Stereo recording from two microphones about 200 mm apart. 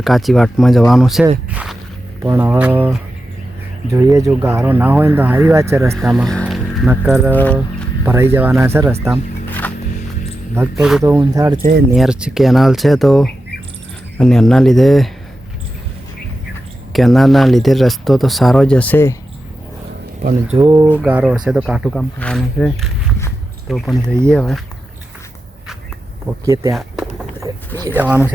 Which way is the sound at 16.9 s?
Centre (ahead or behind).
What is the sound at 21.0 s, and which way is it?
Speech, 5° right (ahead or behind).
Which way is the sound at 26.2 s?
15° right (ahead or behind).